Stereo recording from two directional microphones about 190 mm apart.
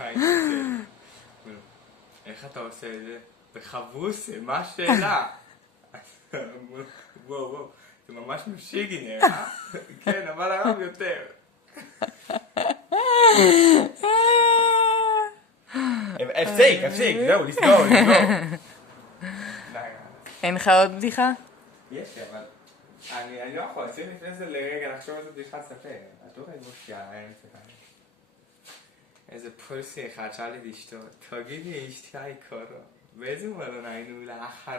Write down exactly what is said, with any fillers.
איך אתה עושה את זה? בחבוסה, מה השאלה? וואו וואו, זה ממש משיגינר, אה? כן, אבל הרב יותר. הפסיק, הפסיק, זהו, לסגור, לסגור. אין לך עוד בדיחה? יש, אבל אני לא יכול, צריך לפני זה לרגע לחשוב על זה בדיחה לספר. את לא ראית בושייה, אין ספר. איזה פולסי אחד שאל לי לאשתו, תגידי אשתי היקרה, באיזה מלון היינו לאחרונה?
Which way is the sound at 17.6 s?
Centre (ahead or behind).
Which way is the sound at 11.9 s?
30° left (ahead or behind).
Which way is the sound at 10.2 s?
10° right (ahead or behind).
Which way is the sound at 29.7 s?
5° right (ahead or behind).